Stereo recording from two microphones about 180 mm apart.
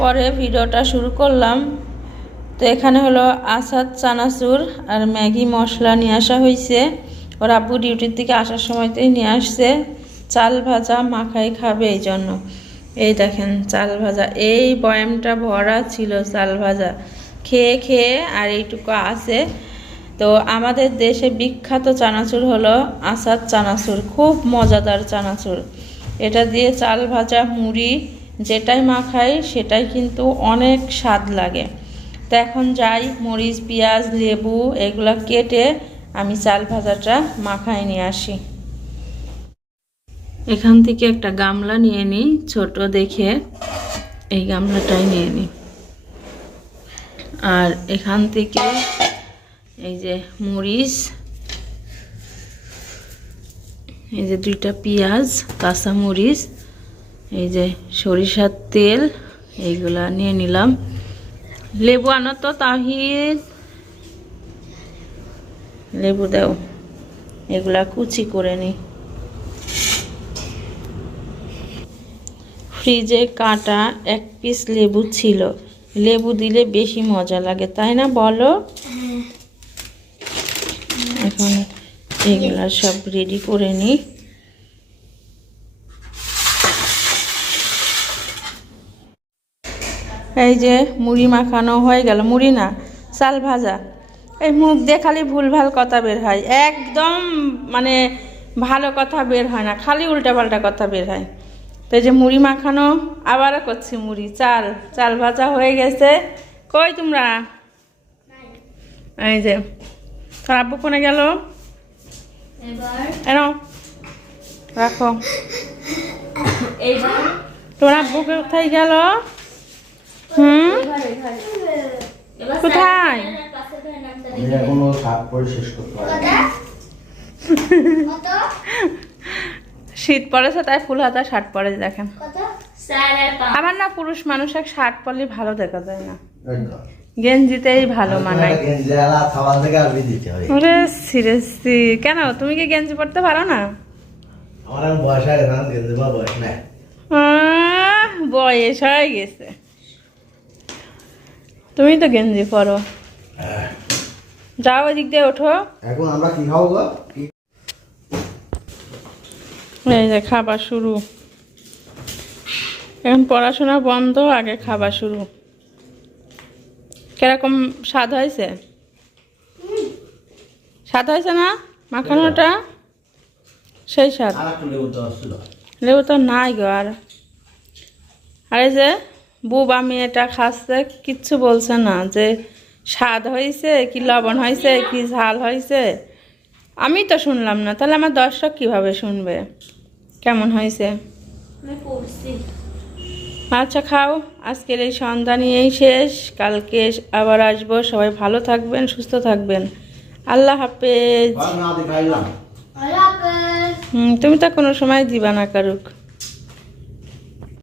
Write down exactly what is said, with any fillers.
পরে ভিডিওটা শুরু করলাম। তো এখানে হলো আসাদ চানাচুর আর ম্যাগি মশলা নিয়ে আসা হয়েছে। ওর আব্বু ডিউটির থেকে আসার সময়তেই নিয়ে আসছে। চাল ভাজা মাখাই খাবে এই জন্য। এই দেখেন চাল ভাজা, এই বয়ামটা ভরা ছিল চাল ভাজা, খেয়ে খেয়ে আর এইটুকু আছে। তো আমাদের দেশে বিখ্যাত চানাচুর হলো আসাদ চানাচুর, খুব মজাদার চানাচুর। এটা দিয়ে চাল ভাজা মুড়ি যেটাই মাখাই সেটাই কিন্তু অনেক স্বাদ লাগে। তো এখন যাই মরিচ পেঁয়াজ লেবু এগুলা কেটে আমি চাল ভাজাটা মাখায় নিয়ে আসি। এখান থেকে একটা গামলা নিয়ে নিই, ছোট দেখে এই গামলাটাই নিয়ে নিই। আর এখান থেকে এই যে মরিচ, এই যে দুইটা পেঁয়াজ কাঁচা মরিচ, এই যে সরিষার তেল এইগুলা নিয়ে নিলাম। লেবু আনো তো তাহিদ, লেবু দাও। এগুলা কুচি করে নিই। ফ্রিজে কাটা এক পিস লেবু ছিল, লেবু দিলে বেশি মজা লাগে তাই না বলো? এখন এগুলা সব রেডি করে নিই। এই যে মুড়ি মাখানো হয়ে গেল, মুড়ি না চাল ভাজা। এই মুখ দিয়ে খালি ভুলভাল কথা বের হয়, একদম মানে ভালো কথা বের হয় না, খালি উল্টাপাল্টা কথা বের হয়। তো এই যে মুড়ি মাখানো আবারও করছি, মুড়ি চাল চাল ভাজা হয়ে গেছে। কই তোমরা? এই যে তোর আব্বু কোনে গেল? এনো রাখো। তোমার আব্বু কোথায় গেল? হুম কোথায়? শীত পড়েছে তাই ফুল হাতা শার্ট পরে দেখেন। আমার না পুরুষ মানুষ এক শার্ট পরলে ভালো দেখা যায় না, গেঞ্জিতেই ভালো মানায়। সিরিয়াসলি কেন তুমি কি গেঞ্জি পরতে পারো না? বয়স হয়ে গেছে, তুমি তো গেঞ্জি পরো। যাও ওইদিক দিয়ে ওঠো। এখন আমরা কি খাবো গো? এই যে খাবার শুরু, এখন পড়াশোনা বন্ধ, আগে খাবার শুরু। কিরকম স্বাদ হয়েছে? স্বাদ হয়েছে না মাখানোটা? সেই স্বাদ। লেবু তো নাই গো আর। আরে যে বুবা মেয়েটা খাচ্ছে কিচ্ছু বলছে না যে স্বাদ হয়েছে কি লবণ হয়েছে কি ঝাল হয়েছে। আমি তো শুনলাম না, তাহলে আমার দর্শক কিভাবে শুনবে কেমন হয়েছে? আচ্ছা খাও। আজকের এই সন্ধ্যা নিয়েই শেষ, কালকে আবার আসবো। সবাই ভালো থাকবেন, সুস্থ থাকবেন। আল্লাহ হাফেজ। হুম তুমি তো কোনো সময় দিবা না কারুক।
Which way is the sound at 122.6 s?
Centre (ahead or behind).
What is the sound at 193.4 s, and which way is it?
A woman's voice, centre (ahead or behind).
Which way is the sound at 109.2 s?
5° left (ahead or behind).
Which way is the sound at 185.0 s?
5° left (ahead or behind).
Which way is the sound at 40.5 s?
Centre (ahead or behind).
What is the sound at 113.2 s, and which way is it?
A woman's voice, 5° left (ahead or behind).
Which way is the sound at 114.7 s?
5° left (ahead or behind).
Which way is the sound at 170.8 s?
Centre (ahead or behind).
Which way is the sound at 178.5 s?
5° left (ahead or behind).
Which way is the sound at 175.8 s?
5° left (ahead or behind).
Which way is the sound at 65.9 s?
5° left (ahead or behind).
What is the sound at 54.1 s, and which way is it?
Speech, 5° left (ahead or behind).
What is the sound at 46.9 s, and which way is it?
A woman's voice, 5° left (ahead or behind).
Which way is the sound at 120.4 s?
5° left (ahead or behind).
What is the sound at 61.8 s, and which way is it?
Speech, centre (ahead or behind).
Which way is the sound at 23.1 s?
Centre (ahead or behind).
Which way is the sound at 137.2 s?
5° left (ahead or behind).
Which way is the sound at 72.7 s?
5° left (ahead or behind).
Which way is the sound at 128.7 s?
5° left (ahead or behind).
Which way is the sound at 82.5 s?
5° left (ahead or behind).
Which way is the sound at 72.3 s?
10° left (ahead or behind).